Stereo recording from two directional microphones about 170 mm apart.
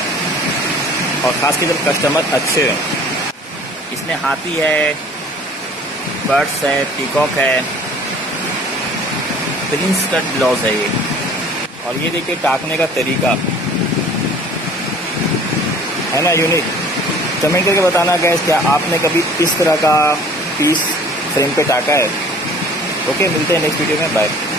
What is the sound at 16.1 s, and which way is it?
Speech, 20° left (ahead or behind).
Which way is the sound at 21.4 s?
20° left (ahead or behind).